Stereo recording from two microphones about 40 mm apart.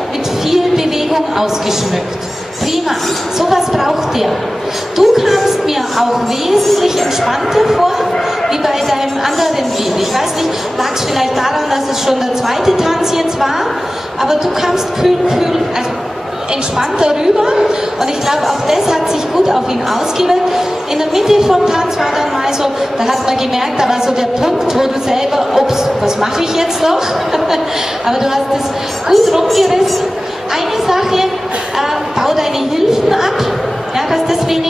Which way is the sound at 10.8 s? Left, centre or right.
Centre.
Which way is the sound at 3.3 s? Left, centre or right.
Centre.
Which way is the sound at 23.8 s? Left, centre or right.
Centre.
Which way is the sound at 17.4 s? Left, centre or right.
Centre.